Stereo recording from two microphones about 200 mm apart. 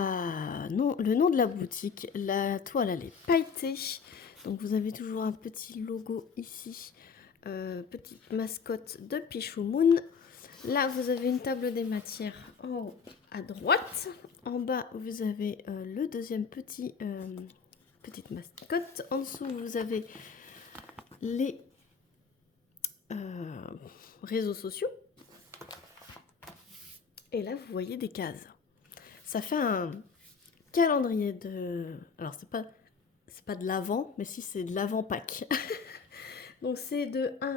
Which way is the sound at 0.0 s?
40° left (ahead or behind).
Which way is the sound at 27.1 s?
50° left (ahead or behind).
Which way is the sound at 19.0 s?
50° left (ahead or behind).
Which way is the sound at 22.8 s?
35° left (ahead or behind).